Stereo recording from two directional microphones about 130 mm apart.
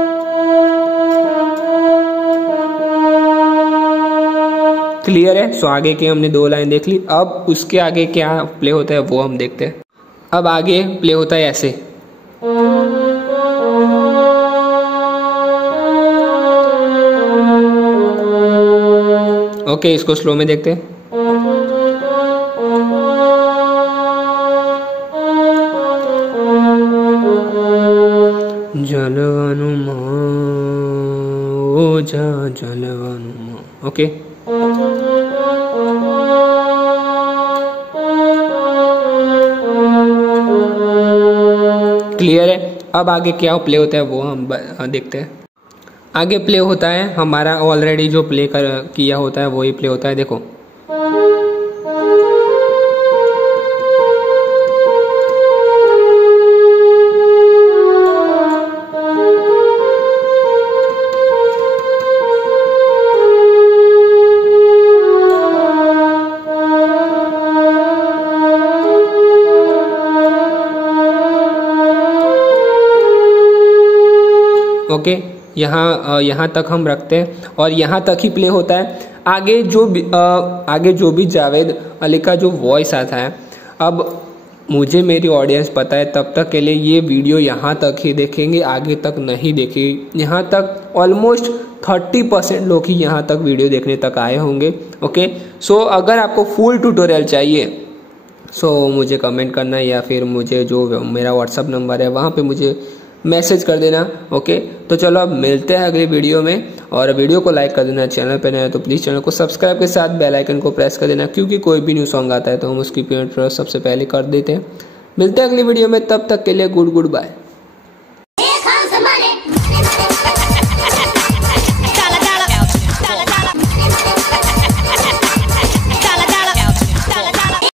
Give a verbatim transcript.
Clear है। सो आगे की हमने दो लाइन देख ली। अब उसके आगे क्या प्ले होता है वो हम देखते हैं। अब आगे प्ले होता है ऐसे, ओके। इसको स्लो में देखते हैं। जलवानु ओ जा जलवानु, ओके। क्लियर है। अब आगे क्या प्ले होता है वो हम देखते हैं। आगे प्ले होता है हमारा ऑलरेडी जो प्ले कर किया होता है वही प्ले होता है। देखो ओके okay, यहाँ यहाँ तक हम रखते हैं और यहाँ तक ही प्ले होता है। आगे जो भी आगे जो भी जावेद अली का जो वॉइस आता है, अब मुझे मेरी ऑडियंस पता है तब तक के लिए ये वीडियो यहाँ तक ही देखेंगे, आगे तक नहीं देखेंगे। यहाँ तक ऑलमोस्ट थर्टी परसेंट लोग ही यहाँ तक वीडियो देखने तक आए होंगे। ओके सो अगर आपको फुल ट्यूटोरियल चाहिए सो मुझे कमेंट करना या फिर मुझे जो मेरा व्हाट्सअप नंबर है वहाँ पे मुझे मैसेज कर देना। ओके तो चलो अब मिलते हैं अगली वीडियो में, और वीडियो को लाइक कर देना। चैनल पे नए हो तो प्लीज़ चैनल को सब्सक्राइब के साथ बेल आइकन को प्रेस कर देना, क्योंकि कोई भी न्यू सॉन्ग आता है तो हम उसकी पेमेंट सबसे पहले कर देते हैं। मिलते हैं अगली वीडियो में, तब तक के लिए गुड गुड बाय।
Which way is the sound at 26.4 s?
40° left (ahead or behind).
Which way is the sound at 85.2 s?
15° left (ahead or behind).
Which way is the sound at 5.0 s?
15° left (ahead or behind).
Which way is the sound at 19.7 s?
5° left (ahead or behind).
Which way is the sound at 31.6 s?
15° left (ahead or behind).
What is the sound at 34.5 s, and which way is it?
Music, 40° left (ahead or behind).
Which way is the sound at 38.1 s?
40° left (ahead or behind).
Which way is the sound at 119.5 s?
Centre (ahead or behind).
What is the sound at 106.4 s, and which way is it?
A man's voice, 20° left (ahead or behind).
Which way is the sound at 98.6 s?
20° left (ahead or behind).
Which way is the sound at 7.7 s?
5° left (ahead or behind).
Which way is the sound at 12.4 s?
40° left (ahead or behind).